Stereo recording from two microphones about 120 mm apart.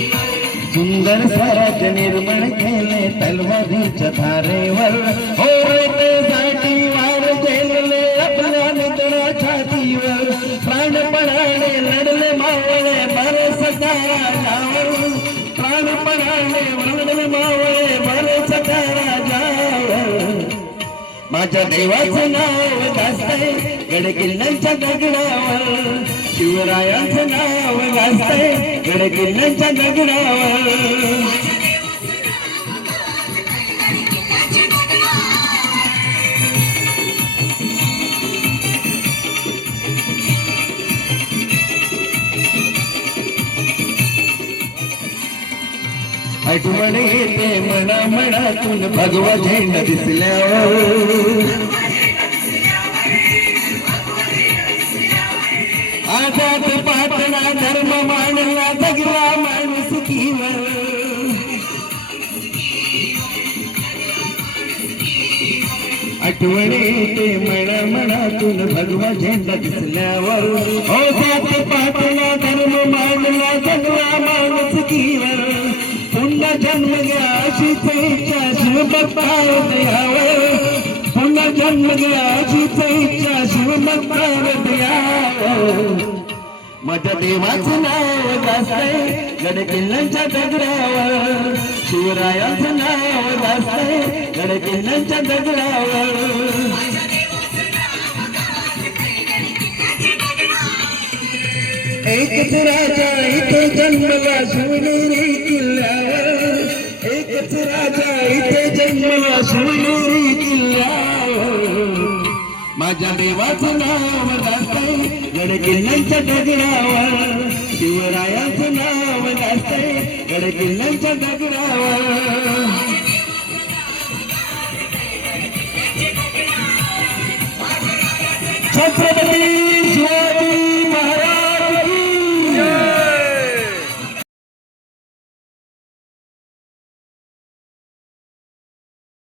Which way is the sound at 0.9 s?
35° left (ahead or behind).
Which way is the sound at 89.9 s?
50° left (ahead or behind).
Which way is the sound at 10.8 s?
35° left (ahead or behind).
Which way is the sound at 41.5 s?
55° left (ahead or behind).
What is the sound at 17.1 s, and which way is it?
Music, 40° left (ahead or behind).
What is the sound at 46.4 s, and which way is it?
Music, 35° left (ahead or behind).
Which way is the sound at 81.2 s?
35° left (ahead or behind).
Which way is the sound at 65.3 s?
50° left (ahead or behind).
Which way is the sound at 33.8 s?
30° left (ahead or behind).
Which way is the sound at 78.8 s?
35° left (ahead or behind).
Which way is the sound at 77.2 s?
35° left (ahead or behind).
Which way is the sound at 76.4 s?
55° left (ahead or behind).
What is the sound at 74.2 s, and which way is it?
Music, 60° left (ahead or behind).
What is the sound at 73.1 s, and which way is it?
Music, 50° left (ahead or behind).